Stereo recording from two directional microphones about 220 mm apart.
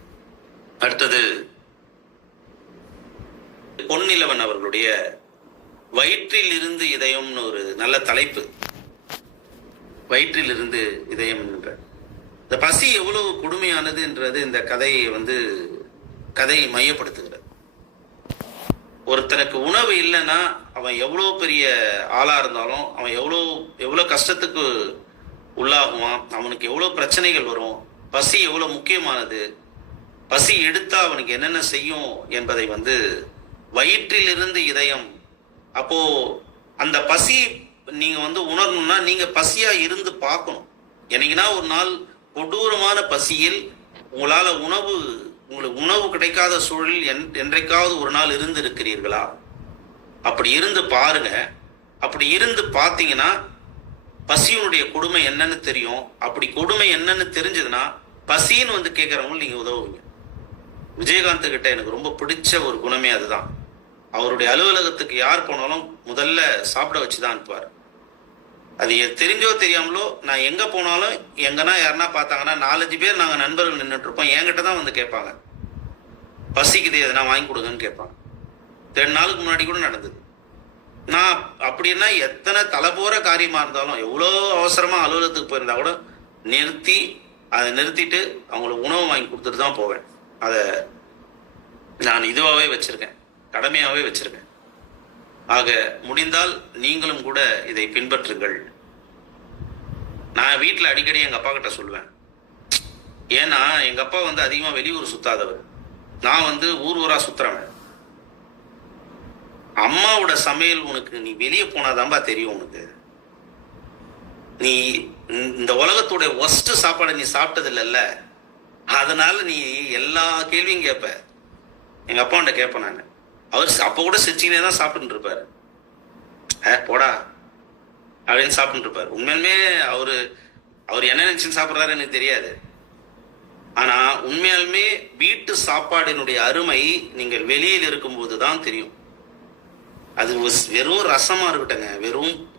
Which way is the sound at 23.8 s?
50° right (ahead or behind).